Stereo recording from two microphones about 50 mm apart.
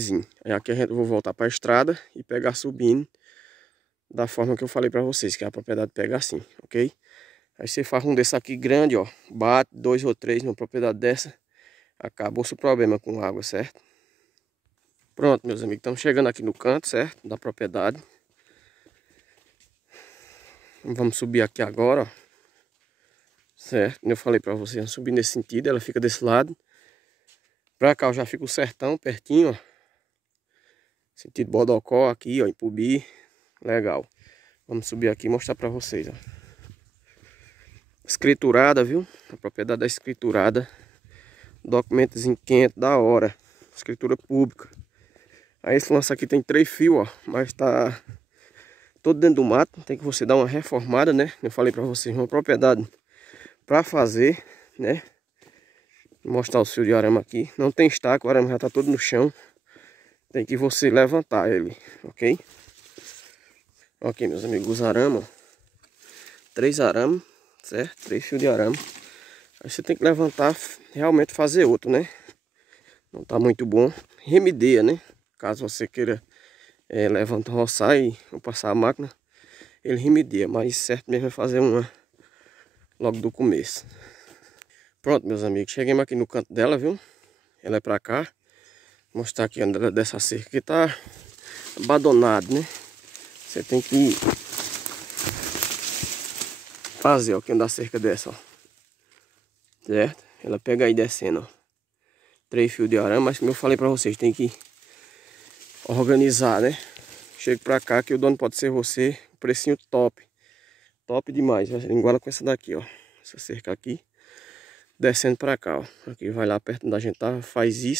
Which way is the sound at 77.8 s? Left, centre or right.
Centre.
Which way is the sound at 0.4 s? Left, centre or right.
Centre.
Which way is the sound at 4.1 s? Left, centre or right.
Centre.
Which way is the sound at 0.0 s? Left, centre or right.
Left.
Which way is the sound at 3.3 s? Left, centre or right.
Left.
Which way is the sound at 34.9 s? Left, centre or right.
Left.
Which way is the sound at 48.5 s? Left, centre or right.
Left.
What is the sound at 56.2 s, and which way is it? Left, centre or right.
Speech, left.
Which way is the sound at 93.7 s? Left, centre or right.
Left.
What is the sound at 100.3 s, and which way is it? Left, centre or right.
Speech, left.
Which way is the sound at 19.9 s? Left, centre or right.
Left.